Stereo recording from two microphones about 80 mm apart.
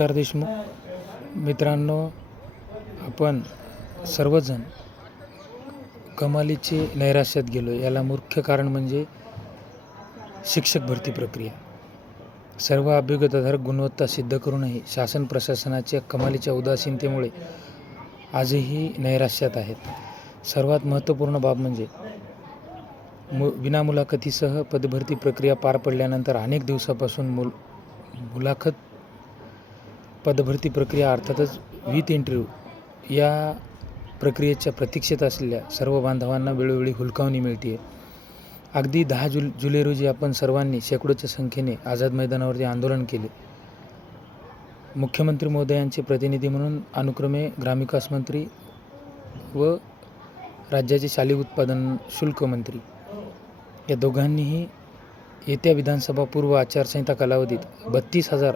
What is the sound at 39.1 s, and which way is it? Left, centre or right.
Speech, right.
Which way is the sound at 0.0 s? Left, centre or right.
Right.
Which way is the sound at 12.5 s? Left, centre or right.
Right.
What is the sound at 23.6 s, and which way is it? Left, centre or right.
Speech, right.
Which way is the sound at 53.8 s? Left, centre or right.
Right.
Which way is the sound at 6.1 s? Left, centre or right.
Right.